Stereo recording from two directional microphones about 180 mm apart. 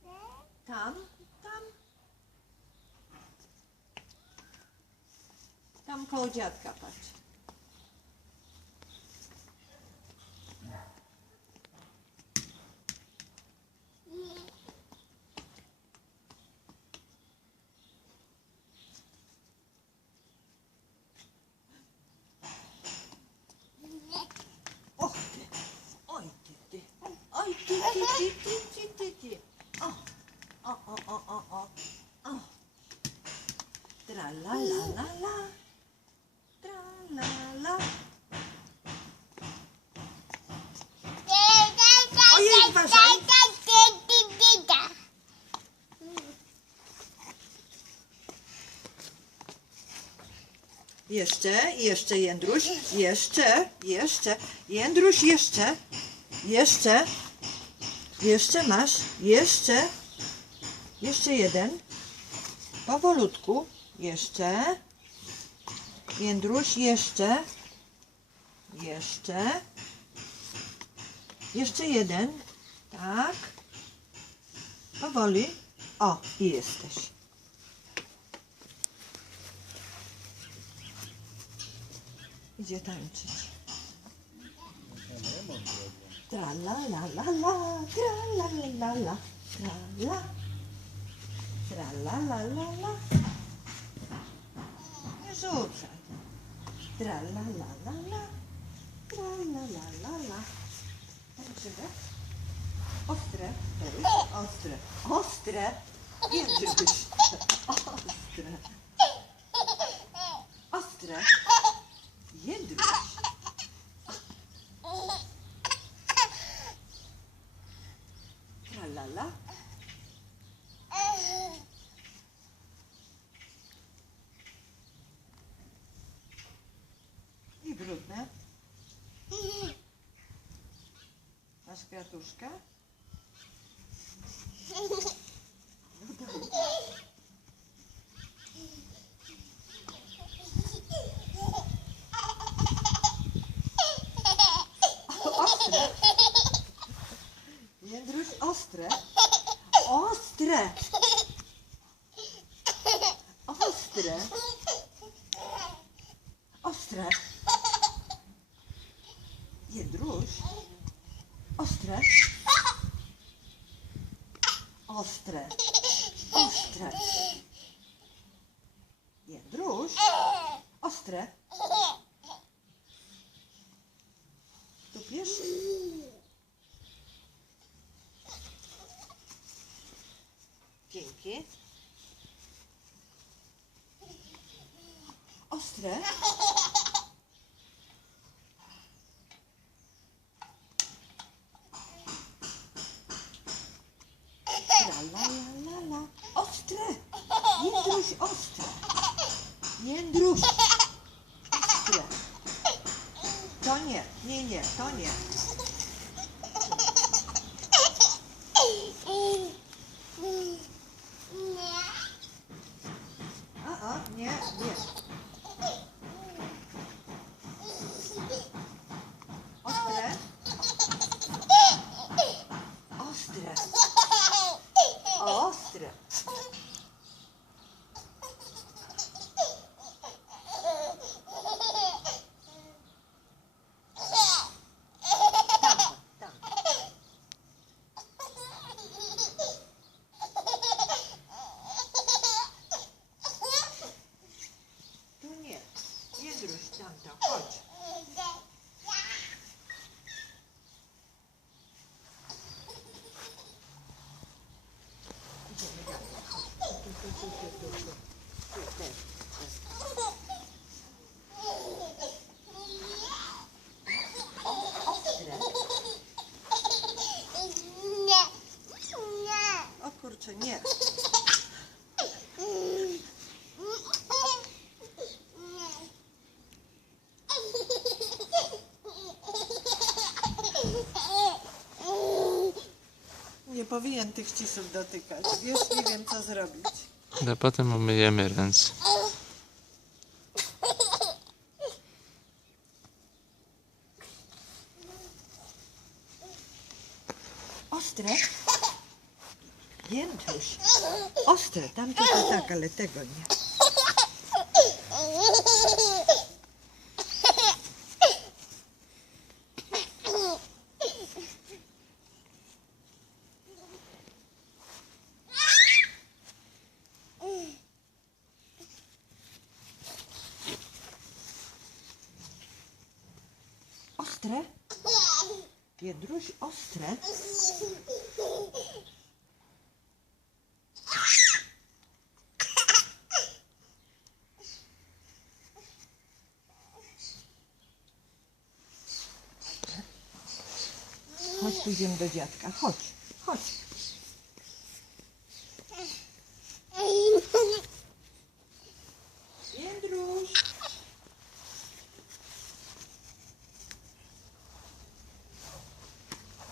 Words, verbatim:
Там, tam. Tam koło dziadka, patrz. Oj ty, ty, oj ty, ty, ty, ty, ty, ty. O, o, o, o, o, o, o. Tra la la la la. Tra la la. Ojej, uważaj. Jeszcze, jeszcze Jędruś, jeszcze, jeszcze, Jędruś, jeszcze, jeszcze, jeszcze masz, jeszcze, jeszcze jeden, powolutku, jeszcze, Jędruś, jeszcze, jeszcze, jeszcze jeden, tak, powoli, o, i jesteś. Idzie tańczyć. Tra la la la la, tra la la la la, tra la, tra la la la la. Nie rzucaj. Tra la la la la, tra la la la la. Tańczymy. Ostre, ostre, ostre. Jędruś. Ostre. Ostre. Jędruś. Tralala. I brudne. Masz kwiatuszkę? No daj. Jędruś, ostre, ostre, ostre, ostre, Jędruś, ostre, ostre, ostre, Jędruś, ostre, tupiesz? Dzięki. Ostre. La, la, la, la, la. Ostre! Jędruś, ostre! Jędruś! Ostre! To nie, nie, nie, to nie. A, a, nie, nie. Ostre? Ostre! Ostre! Jędruś, tamta, chodź. Idziemy dalej. Tu, tu, tu, tu, tu, tu. Tu też. Ostre. O kurczę, nie. Nie powinien tych cisów dotykać. Już nie wiem, co zrobić. A potem umyjemy ręce. Ostre? Jędruś. Ostre. Tamto to tak, ale tego nie. Ostre? Jędruś, ostre? Chodź, pójdziemy do dziadka. Chodź, chodź. Jędruś.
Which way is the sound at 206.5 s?
Centre (ahead or behind).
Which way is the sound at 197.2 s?
5° right (ahead or behind).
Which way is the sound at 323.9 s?
35° right (ahead or behind).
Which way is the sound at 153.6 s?
10° left (ahead or behind).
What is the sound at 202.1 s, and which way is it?
Music, 20° right (ahead or behind).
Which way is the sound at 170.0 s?
Centre (ahead or behind).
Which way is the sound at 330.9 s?
Centre (ahead or behind).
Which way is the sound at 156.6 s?
20° left (ahead or behind).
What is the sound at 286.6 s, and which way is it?
Speech, 5° right (ahead or behind).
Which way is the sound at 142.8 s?
5° right (ahead or behind).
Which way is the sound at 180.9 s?
Centre (ahead or behind).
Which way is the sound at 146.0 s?
Centre (ahead or behind).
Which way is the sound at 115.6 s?
5° right (ahead or behind).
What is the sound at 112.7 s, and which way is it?
Laughter, 5° right (ahead or behind).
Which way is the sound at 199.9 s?
20° left (ahead or behind).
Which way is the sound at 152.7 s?
Centre (ahead or behind).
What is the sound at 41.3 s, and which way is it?
Child singing, centre (ahead or behind).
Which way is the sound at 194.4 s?
5° right (ahead or behind).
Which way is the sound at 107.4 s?
10° left (ahead or behind).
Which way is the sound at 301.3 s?
45° right (ahead or behind).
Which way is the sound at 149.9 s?
20° left (ahead or behind).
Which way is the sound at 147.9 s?
25° left (ahead or behind).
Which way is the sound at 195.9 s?
25° left (ahead or behind).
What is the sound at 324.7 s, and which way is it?
Babbling, centre (ahead or behind).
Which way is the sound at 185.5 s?
25° left (ahead or behind).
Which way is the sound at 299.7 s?
5° left (ahead or behind).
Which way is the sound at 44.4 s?
Centre (ahead or behind).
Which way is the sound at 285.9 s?
25° right (ahead or behind).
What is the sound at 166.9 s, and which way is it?
Babbling, centre (ahead or behind).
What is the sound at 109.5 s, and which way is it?
Laughter, 5° right (ahead or behind).